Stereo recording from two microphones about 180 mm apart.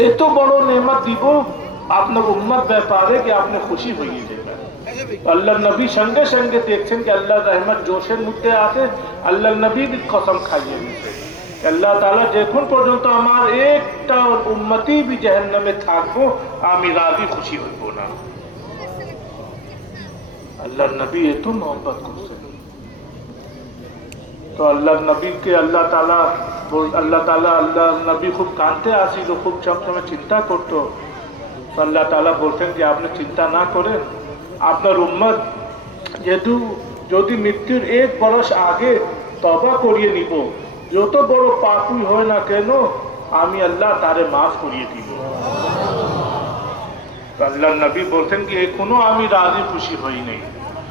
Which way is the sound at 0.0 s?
30° left (ahead or behind).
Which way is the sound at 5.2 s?
35° left (ahead or behind).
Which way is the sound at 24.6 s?
35° left (ahead or behind).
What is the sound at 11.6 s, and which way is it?
A man's voice, 35° left (ahead or behind).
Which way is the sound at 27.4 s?
30° left (ahead or behind).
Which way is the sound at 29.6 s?
35° left (ahead or behind).